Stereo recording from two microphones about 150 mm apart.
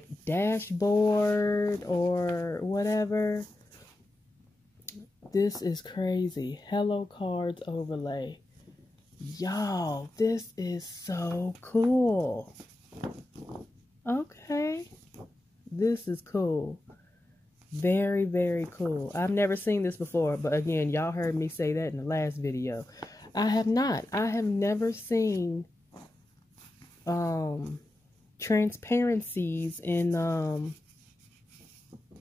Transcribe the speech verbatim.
dashboard or whatever. This is crazy. Hello Cards overlay. Y'all, this is so cool. Okay. This is cool. Very, very cool. I've never seen this before, but again, y'all heard me say that in the last video. I have not. I have never seen um, transparencies in um,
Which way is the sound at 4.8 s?
25° left (ahead or behind).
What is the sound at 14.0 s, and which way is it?
Speech, 15° left (ahead or behind).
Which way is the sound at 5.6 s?
25° left (ahead or behind).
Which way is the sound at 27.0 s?
20° left (ahead or behind).